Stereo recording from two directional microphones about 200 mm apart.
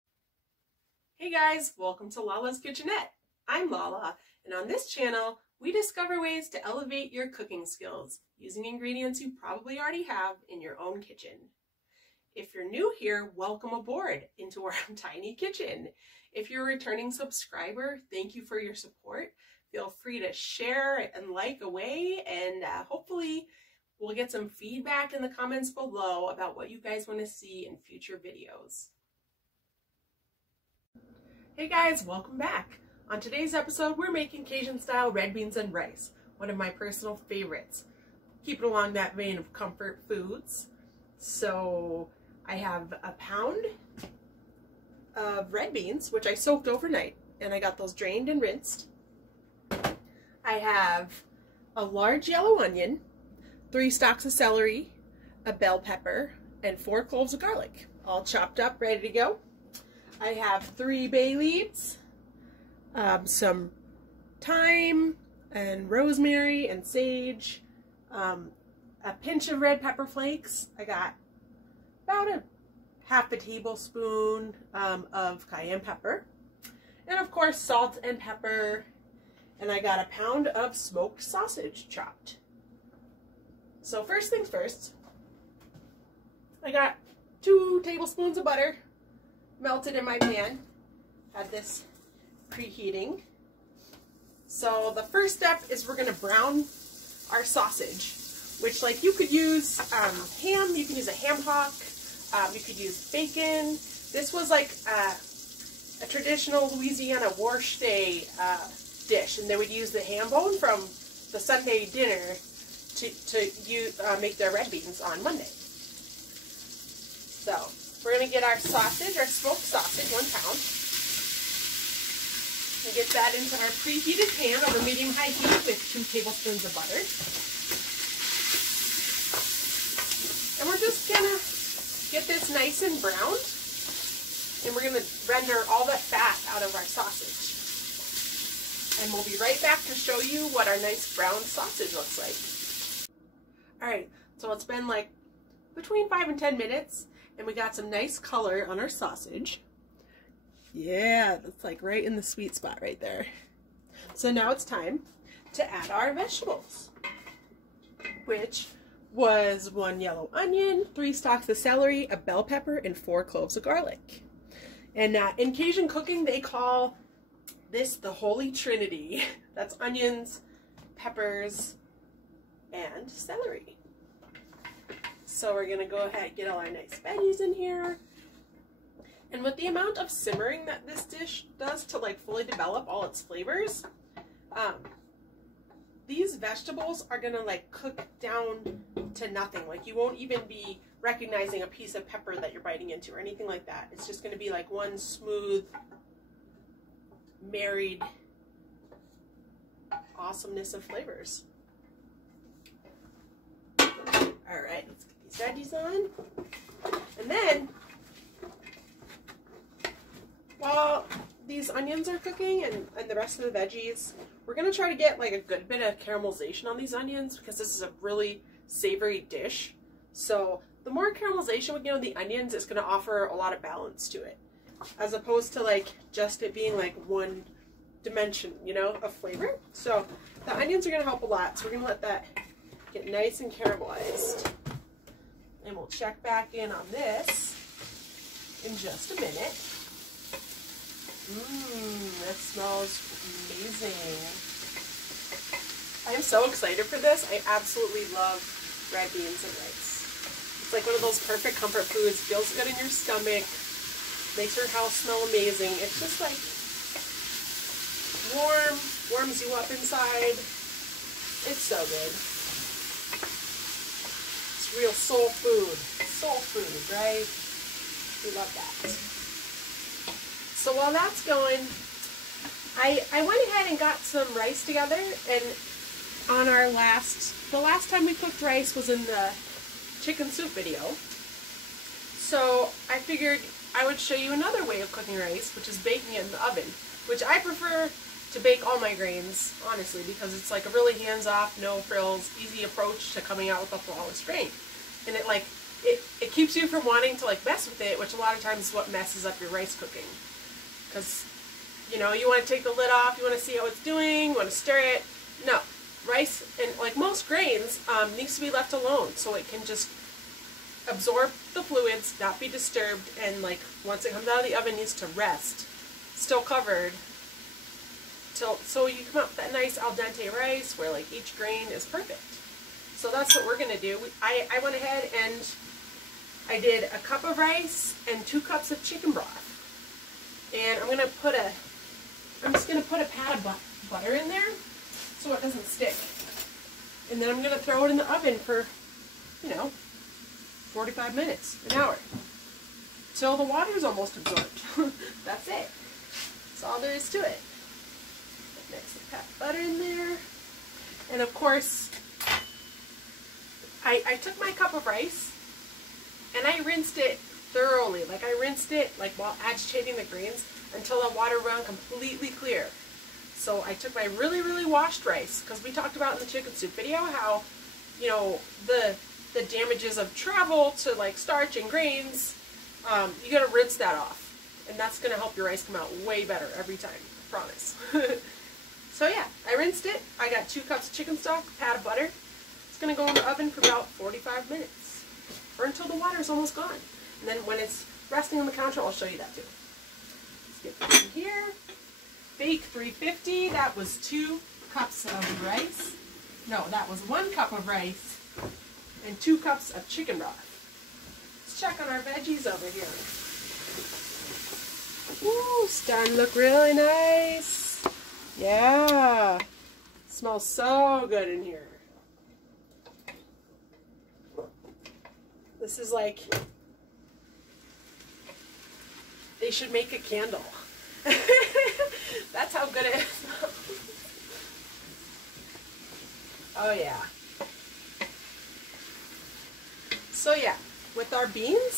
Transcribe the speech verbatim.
Hey guys, welcome to Lala's Kitchenette. I'm Lala, and on this channel, we discover ways to elevate your cooking skills using ingredients you probably already have in your own kitchen. If you're new here, welcome aboard into our tiny kitchen. If you're a returning subscriber, thank you for your support. Feel free to share and like away, and uh, hopefully we'll get some feedback in the comments below about what you guys want to see in future videos. Hey guys, welcome back. On today's episode, we're making Cajun-style red beans and rice, one of my personal favorites. Keep it along that vein of comfort foods. So I have a pound of red beans, which I soaked overnight, and I got those drained and rinsed. I have a large yellow onion, three stalks of celery, a bell pepper, and four cloves of garlic, all chopped up, ready to go. I have three bay leaves, um, some thyme and rosemary and sage, um, a pinch of red pepper flakes. I got about a half a tablespoon um, of cayenne pepper, and of course salt and pepper, and I got a pound of smoked sausage chopped. So first things first, I got two tablespoons of butter melted in my pan. Had this preheating. So the first step is we're going to brown our sausage, which, like, you could use um, ham, you can use a ham hock, um, you could use bacon. This was like a, a traditional Louisiana wash day uh, dish, and they would use the ham bone from the Sunday dinner to, to use, uh, make their red beans on Monday. So we're going to get our sausage, our smoked sausage, one pound, and get that into our preheated pan over medium-high heat with two tablespoons of butter. And we're just going to get this nice and browned, and we're going to render all the fat out of our sausage. And we'll be right back to show you what our nice brown sausage looks like. Alright, so it's been like between five and ten minutes, and we got some nice color on our sausage. Yeah, that's like right in the sweet spot right there. So now it's time to add our vegetables, which was one yellow onion, three stalks of celery, a bell pepper, and four cloves of garlic. And uh, in Cajun cooking, they call this the Holy Trinity. That's onions, peppers, and celery. So we're going to go ahead and get all our nice veggies in here. And with the amount of simmering that this dish does to like fully develop all its flavors, um, these vegetables are going to like cook down to nothing. Like, you won't even be recognizing a piece of pepper that you're biting into or anything like that. It's just going to be like one smooth, married awesomeness of flavors. All right, let's get these veggies on. And then, while these onions are cooking and, and the rest of the veggies, we're going to try to get like a good bit of caramelization on these onions, because this is a really savory dish. So the more caramelization we get on the onions, it's going to offer a lot of balance to it, as opposed to like just it being like one dimension, you know, of flavor. So the onions are going to help a lot. So we're going to let that get nice and caramelized. And we'll check back in on this in just a minute. Mmm, that smells amazing. I am so excited for this. I absolutely love red beans and rice. It's like one of those perfect comfort foods. Feels good in your stomach. Makes your house smell amazing. It's just like warm, warms you up inside. It's so good. It's real soul food. Soul food, right? We love that. So while that's going, I, I went ahead and got some rice together, and on our last, the last time we cooked rice was in the chicken soup video. So I figured I would show you another way of cooking rice, which is baking it in the oven, which I prefer to bake all my grains, honestly, because it's like a really hands-off, no frills, easy approach to coming out with a flawless grain. And it like, it, it keeps you from wanting to like mess with it, which a lot of times is what messes up your rice cooking. Because, you know, you want to take the lid off, you want to see how it's doing, you want to stir it. No. Rice, and like most grains, um, needs to be left alone so it can just absorb the fluids, not be disturbed, and like once it comes out of the oven, needs to rest, still covered, till so you come up with that nice al dente rice where like each grain is perfect. So that's what we're gonna do. We, I, I went ahead and I did a cup of rice and two cups of chicken broth. And I'm gonna put a, I'm just gonna put a pat of bu butter in there so it doesn't stick. And then I'm gonna throw it in the oven for, you know, forty-five minutes, an hour, till the water's almost absorbed. That's it. That's all there is to it. Mix a pat of butter in there, and of course, I I took my cup of rice and I rinsed it thoroughly. Like I rinsed it like while agitating the grains until the water ran completely clear. So I took my really, really washed rice, because we talked about in the chicken soup video how, you know, the the damages of travel to like starch and grains, um, you gotta rinse that off. And that's gonna help your rice come out way better every time, I promise. So yeah, I rinsed it. I got two cups of chicken stock, a pat of butter. It's gonna go in the oven for about forty-five minutes, or until the water's almost gone. And then when it's resting on the counter, I'll show you that too. Let's get this in here. Bake three fifty, that was two cups of rice. No, that was one cup of rice and two cups of chicken broth. Let's check on our veggies over here. Ooh, starting to look really nice. Yeah, smells so good in here. This is like, they should make a candle. That's how good it is. Oh yeah. So yeah, with our beans,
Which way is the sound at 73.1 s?
20° right (ahead or behind).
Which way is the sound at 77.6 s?
Centre (ahead or behind).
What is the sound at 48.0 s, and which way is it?
A woman's voice, 45° right (ahead or behind).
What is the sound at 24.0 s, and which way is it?
Speech, centre (ahead or behind).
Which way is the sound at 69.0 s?
20° right (ahead or behind).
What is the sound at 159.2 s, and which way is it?
A woman's voice, 25° left (ahead or behind).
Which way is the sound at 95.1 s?
15° right (ahead or behind).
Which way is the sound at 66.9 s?
20° right (ahead or behind).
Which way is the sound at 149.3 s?
25° left (ahead or behind).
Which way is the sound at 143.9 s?
Centre (ahead or behind).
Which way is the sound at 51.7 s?
30° right (ahead or behind).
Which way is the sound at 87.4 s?
20° right (ahead or behind).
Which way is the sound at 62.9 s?
50° right (ahead or behind).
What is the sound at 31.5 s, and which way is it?
A woman's voice, 10° right (ahead or behind).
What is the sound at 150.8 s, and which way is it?
A woman's voice, 45° left (ahead or behind).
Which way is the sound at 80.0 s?
20° right (ahead or behind).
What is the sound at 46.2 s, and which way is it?
A woman's voice, 45° right (ahead or behind).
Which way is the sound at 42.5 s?
Centre (ahead or behind).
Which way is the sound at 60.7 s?
15° right (ahead or behind).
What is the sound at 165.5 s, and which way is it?
Speech, 20° left (ahead or behind).